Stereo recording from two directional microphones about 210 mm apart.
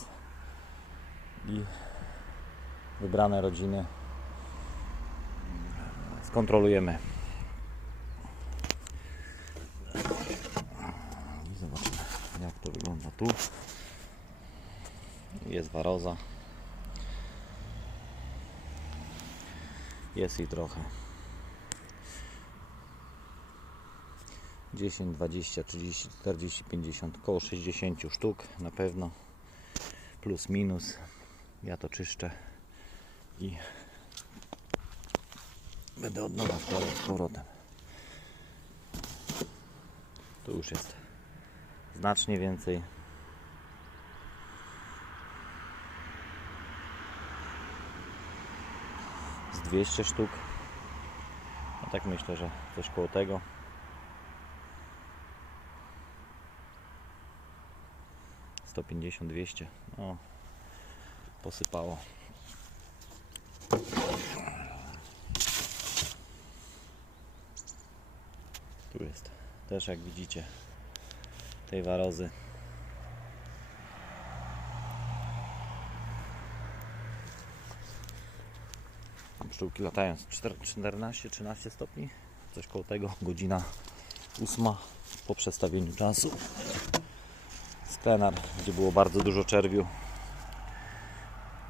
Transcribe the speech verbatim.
i wybrane rodziny skontrolujemy. I zobaczymy, jak to wygląda tu. Jest waroza. Jest jej trochę. dziesięć, dwadzieścia, trzydzieści, czterdzieści, pięćdziesiąt, około sześćdziesiąt sztuk na pewno. Plus minus. Ja to czyszczę i będę od nowa wkładał z powrotem. Tu już jest znacznie więcej. Z dwieście sztuk. No tak myślę, że coś koło tego. sto pięćdziesiąt, dwieście. No, posypało. Tu jest też, jak widzicie, tej warozy. Pszczółki latają czternaście, trzynaście stopni, coś koło tego. Godzina ósma po przestawieniu czasu. Sklenar, gdzie było bardzo dużo czerwiu,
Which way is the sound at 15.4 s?
5° left (ahead or behind).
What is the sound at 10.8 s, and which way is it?
Vehicle, 15° left (ahead or behind).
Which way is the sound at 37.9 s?
15° left (ahead or behind).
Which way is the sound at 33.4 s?
10° left (ahead or behind).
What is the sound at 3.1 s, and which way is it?
Speech, 20° left (ahead or behind).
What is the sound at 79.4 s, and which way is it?
Speech, 10° left (ahead or behind).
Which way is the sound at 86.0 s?
45° left (ahead or behind).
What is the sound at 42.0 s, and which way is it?
Speech, 10° left (ahead or behind).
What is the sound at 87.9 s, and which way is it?
Speech, 30° left (ahead or behind).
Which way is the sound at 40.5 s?
5° left (ahead or behind).